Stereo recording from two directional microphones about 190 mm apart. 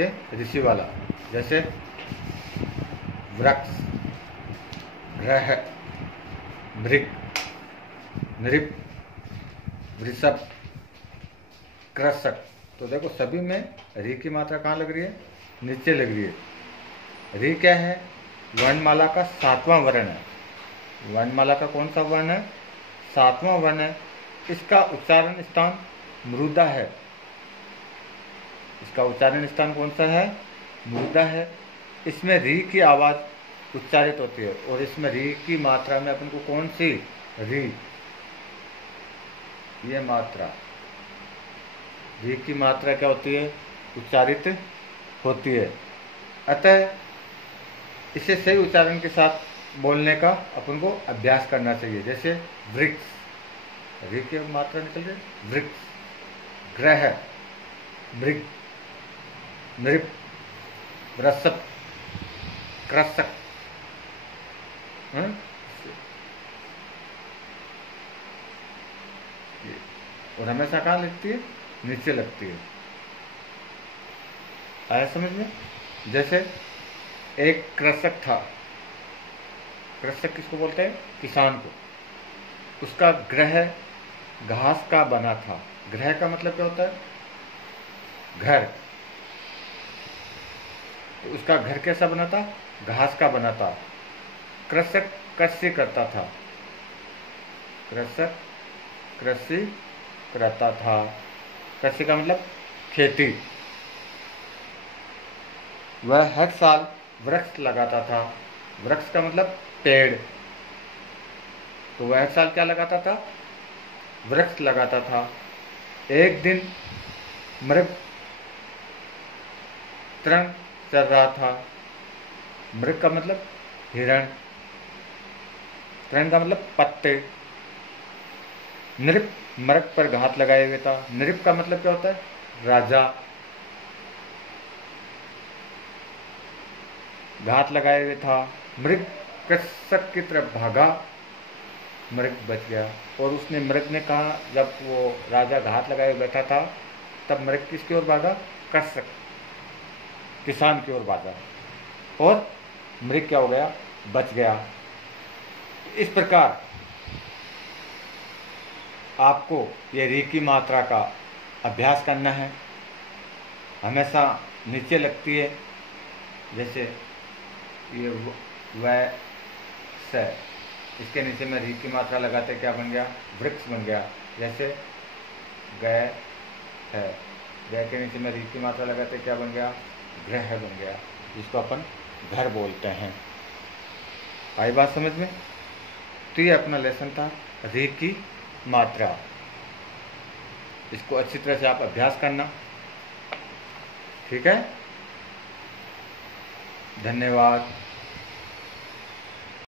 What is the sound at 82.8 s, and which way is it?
Speech, 50° left (ahead or behind).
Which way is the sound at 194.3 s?
50° left (ahead or behind).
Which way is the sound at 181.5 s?
35° left (ahead or behind).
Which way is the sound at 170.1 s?
50° left (ahead or behind).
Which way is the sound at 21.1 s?
50° left (ahead or behind).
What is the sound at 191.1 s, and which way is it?
Speech, 50° left (ahead or behind).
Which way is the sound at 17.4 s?
50° left (ahead or behind).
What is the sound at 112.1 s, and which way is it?
Speech, 50° left (ahead or behind).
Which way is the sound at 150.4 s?
40° left (ahead or behind).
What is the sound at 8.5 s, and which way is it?
Speech, 50° left (ahead or behind).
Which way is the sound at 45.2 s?
40° left (ahead or behind).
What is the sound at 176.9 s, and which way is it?
Speech, 45° left (ahead or behind).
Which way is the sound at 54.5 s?
50° left (ahead or behind).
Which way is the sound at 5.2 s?
50° left (ahead or behind).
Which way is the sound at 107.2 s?
50° left (ahead or behind).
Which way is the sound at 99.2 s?
50° left (ahead or behind).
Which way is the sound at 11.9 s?
50° left (ahead or behind).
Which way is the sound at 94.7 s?
50° left (ahead or behind).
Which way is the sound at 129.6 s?
45° left (ahead or behind).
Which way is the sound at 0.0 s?
50° left (ahead or behind).